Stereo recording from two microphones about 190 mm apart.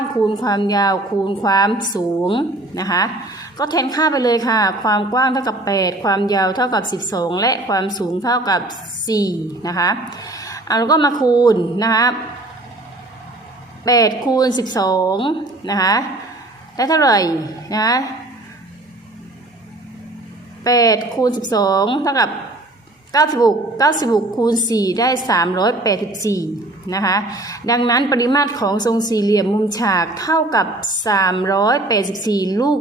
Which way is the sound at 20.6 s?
20° left (ahead or behind).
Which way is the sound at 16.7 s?
20° left (ahead or behind).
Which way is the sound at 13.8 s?
20° left (ahead or behind).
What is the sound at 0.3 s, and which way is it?
A woman's voice, 25° left (ahead or behind).